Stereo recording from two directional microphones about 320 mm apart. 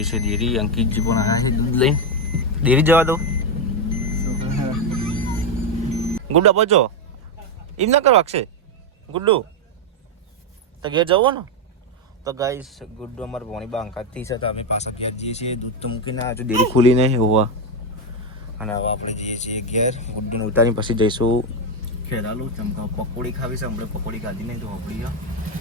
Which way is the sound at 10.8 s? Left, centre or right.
Centre.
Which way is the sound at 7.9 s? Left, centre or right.
Centre.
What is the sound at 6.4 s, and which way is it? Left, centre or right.
Speech, right.